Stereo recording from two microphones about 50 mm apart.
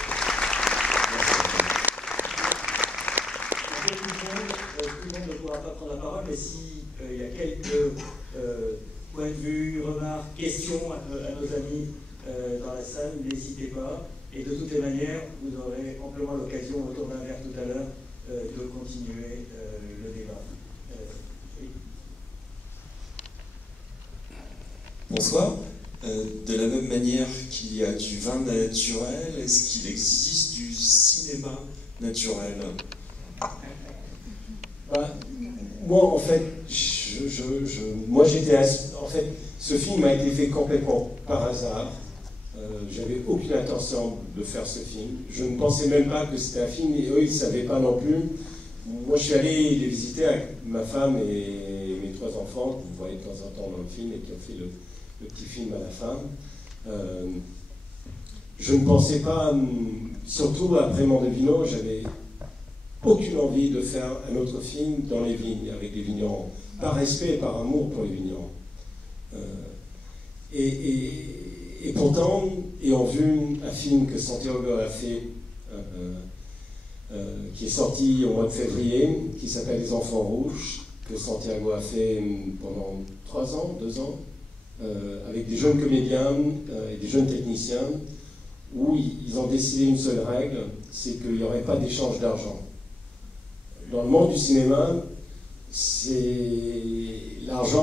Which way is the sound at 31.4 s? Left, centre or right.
Centre.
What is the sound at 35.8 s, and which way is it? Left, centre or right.
A man's voice, left.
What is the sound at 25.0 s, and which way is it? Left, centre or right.
Speech, left.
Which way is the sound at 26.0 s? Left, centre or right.
Left.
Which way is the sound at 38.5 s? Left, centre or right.
Left.